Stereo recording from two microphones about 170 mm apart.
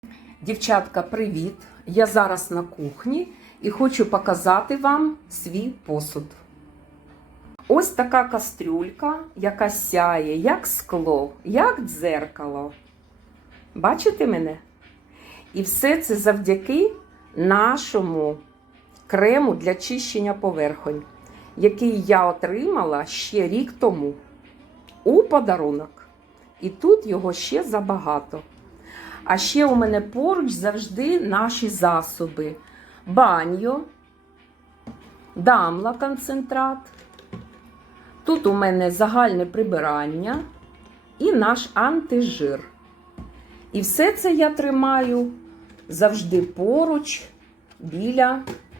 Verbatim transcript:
Дівчатка, привіт! Я зараз на кухні і хочу показати вам свій посуд. Ось така кастрюлька, яка сяє, як скло, як дзеркало. Бачите мене? І все це завдяки нашому крему для чищення поверхонь, який я отримала ще рік тому у подарунок. І тут його ще забагато. А ще у мене поруч завжди наші засоби. Баньо, дамла концентрат. Тут у мене загальне прибирання і наш антижир. І все це я тримаю завжди поруч, біля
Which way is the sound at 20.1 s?
10° left (ahead or behind).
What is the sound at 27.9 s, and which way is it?
A woman's voice, centre (ahead or behind).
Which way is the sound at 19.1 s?
15° left (ahead or behind).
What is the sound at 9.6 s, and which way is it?
A woman's voice, 5° right (ahead or behind).